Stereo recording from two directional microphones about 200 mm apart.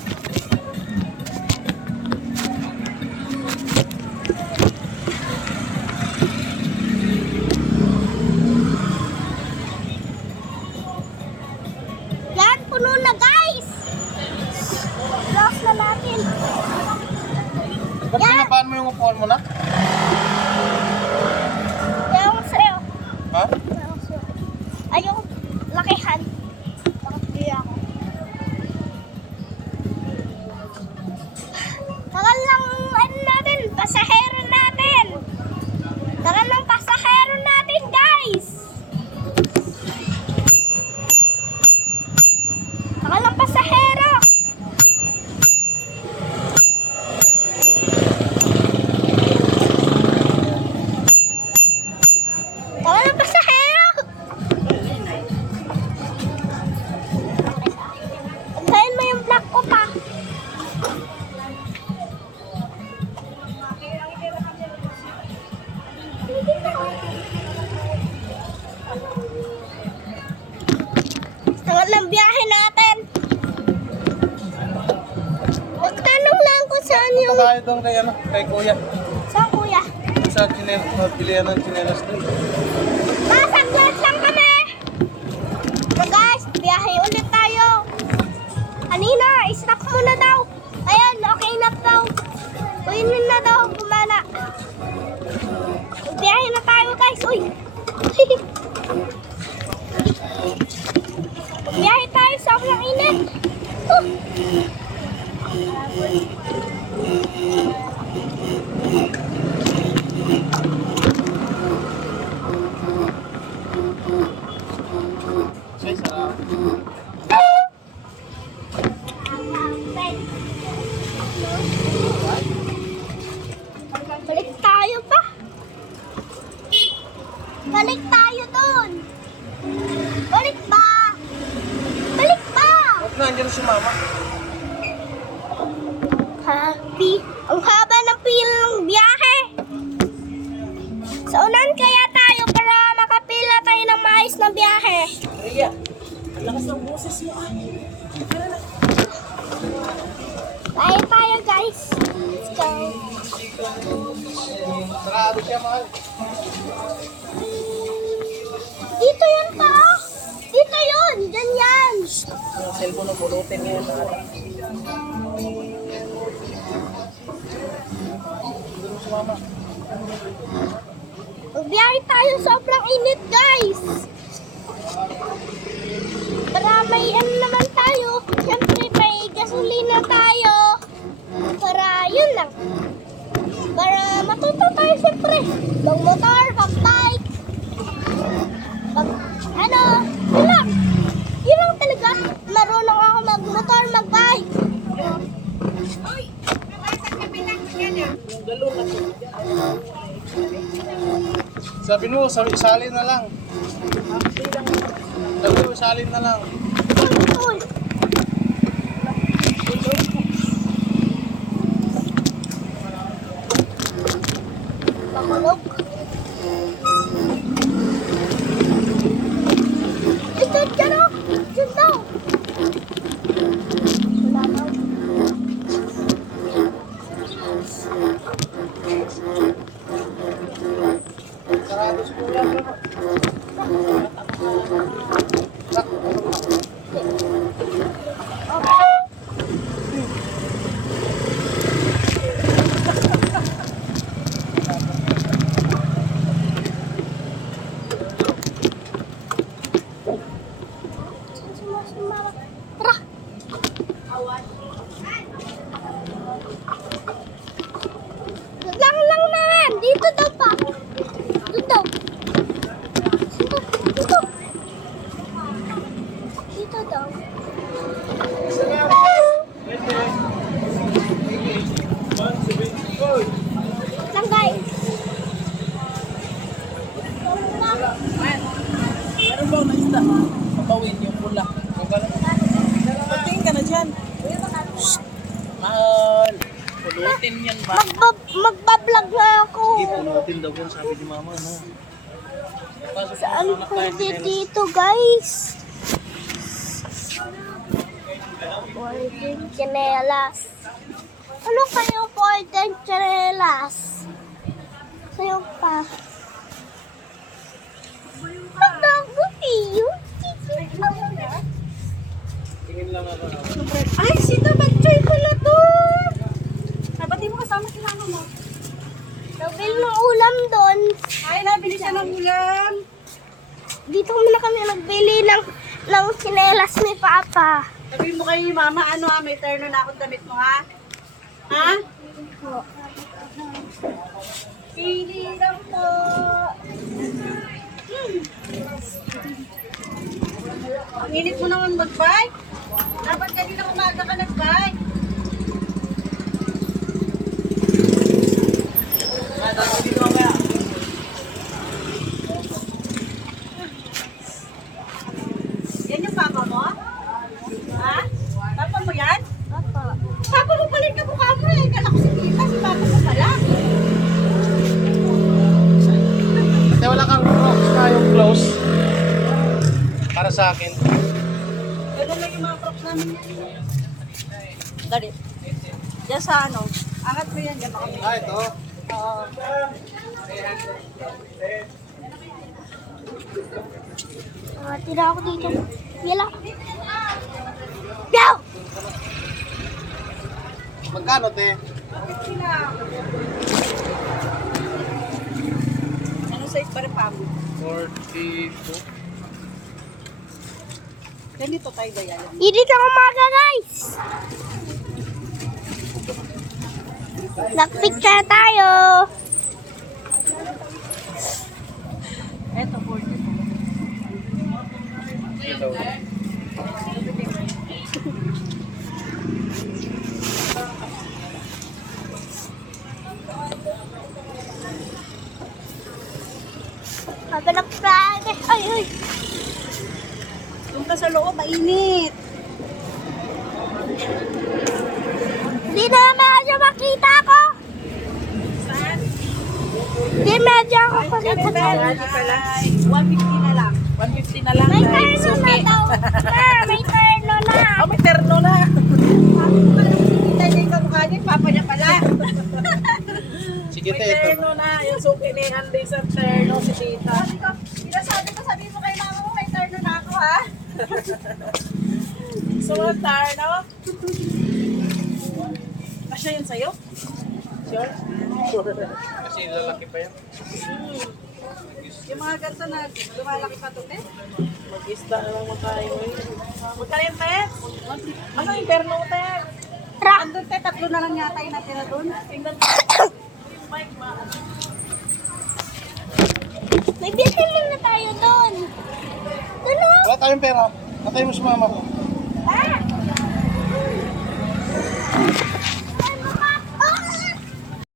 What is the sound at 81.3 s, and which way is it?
Speech, 55° left (ahead or behind).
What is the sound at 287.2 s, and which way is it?
Speech, 30° left (ahead or behind).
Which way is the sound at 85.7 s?
45° left (ahead or behind).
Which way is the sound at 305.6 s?
35° left (ahead or behind).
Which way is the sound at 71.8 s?
30° left (ahead or behind).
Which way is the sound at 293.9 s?
5° left (ahead or behind).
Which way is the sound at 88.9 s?
40° left (ahead or behind).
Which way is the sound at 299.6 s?
Centre (ahead or behind).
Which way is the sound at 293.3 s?
20° left (ahead or behind).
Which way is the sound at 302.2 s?
Centre (ahead or behind).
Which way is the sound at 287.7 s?
15° left (ahead or behind).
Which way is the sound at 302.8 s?
10° left (ahead or behind).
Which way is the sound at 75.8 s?
45° left (ahead or behind).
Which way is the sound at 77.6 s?
50° left (ahead or behind).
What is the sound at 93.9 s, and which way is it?
Run, 40° left (ahead or behind).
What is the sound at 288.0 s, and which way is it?
Child singing, 15° left (ahead or behind).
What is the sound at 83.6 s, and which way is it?
Music, 35° left (ahead or behind).